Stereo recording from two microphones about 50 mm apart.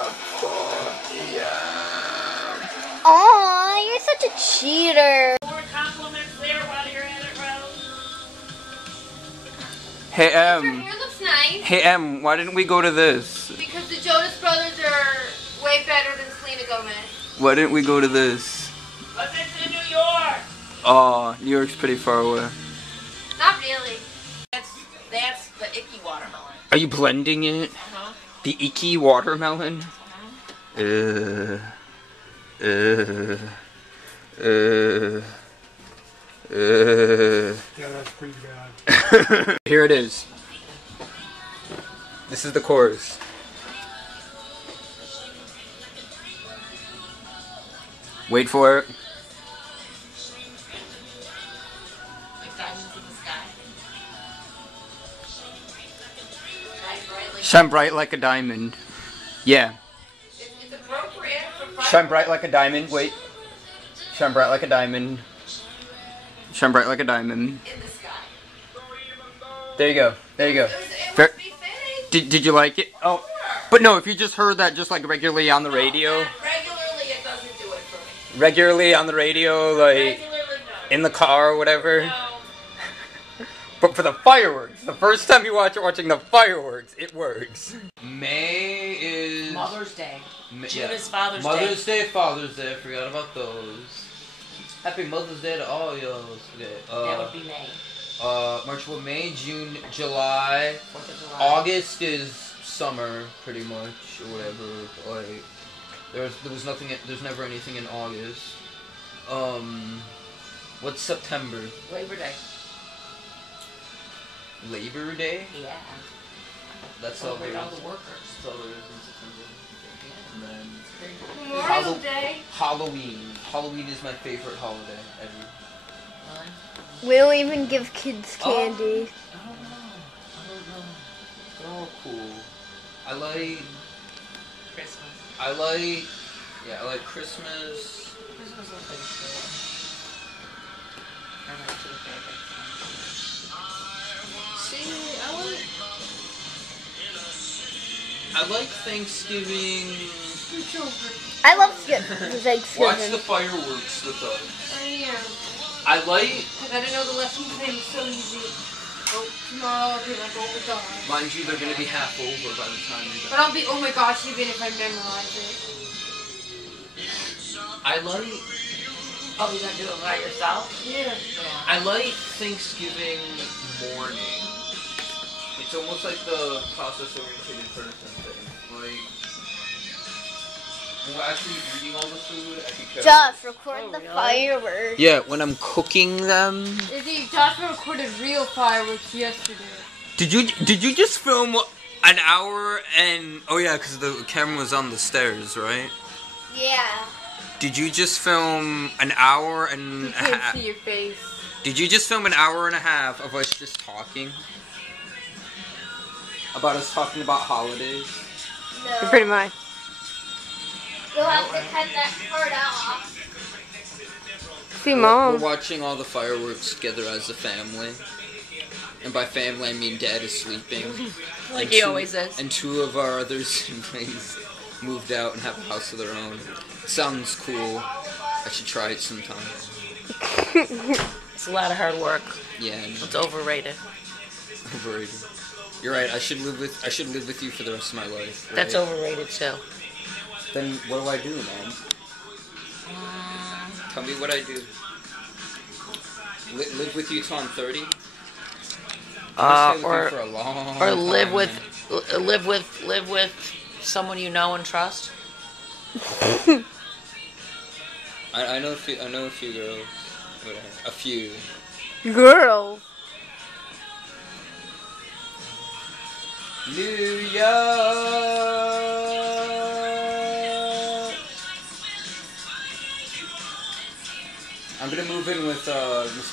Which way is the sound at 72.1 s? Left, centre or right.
Right.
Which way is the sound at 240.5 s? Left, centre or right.
Left.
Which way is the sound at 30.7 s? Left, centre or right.
Left.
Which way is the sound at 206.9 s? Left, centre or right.
Centre.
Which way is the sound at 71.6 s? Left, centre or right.
Centre.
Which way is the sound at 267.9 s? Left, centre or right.
Centre.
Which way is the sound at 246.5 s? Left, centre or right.
Centre.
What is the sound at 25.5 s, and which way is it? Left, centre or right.
A woman's voice, centre.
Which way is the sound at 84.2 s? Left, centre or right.
Right.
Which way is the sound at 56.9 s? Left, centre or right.
Centre.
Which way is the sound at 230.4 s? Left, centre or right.
Centre.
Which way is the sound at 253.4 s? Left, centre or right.
Centre.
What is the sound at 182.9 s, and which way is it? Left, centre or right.
A child's voice, left.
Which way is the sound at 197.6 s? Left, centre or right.
Centre.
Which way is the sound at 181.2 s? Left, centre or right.
Centre.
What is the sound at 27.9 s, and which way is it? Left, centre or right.
Speech, centre.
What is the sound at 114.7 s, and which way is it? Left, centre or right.
Speech, centre.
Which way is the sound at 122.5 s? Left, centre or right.
Centre.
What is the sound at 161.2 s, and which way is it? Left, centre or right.
Speech, centre.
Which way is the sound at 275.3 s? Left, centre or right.
Centre.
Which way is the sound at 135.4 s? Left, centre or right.
Centre.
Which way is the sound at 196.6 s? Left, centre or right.
Left.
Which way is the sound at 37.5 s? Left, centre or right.
Left.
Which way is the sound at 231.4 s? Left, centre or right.
Centre.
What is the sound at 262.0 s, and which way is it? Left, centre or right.
Speech, left.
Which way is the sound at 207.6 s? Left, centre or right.
Centre.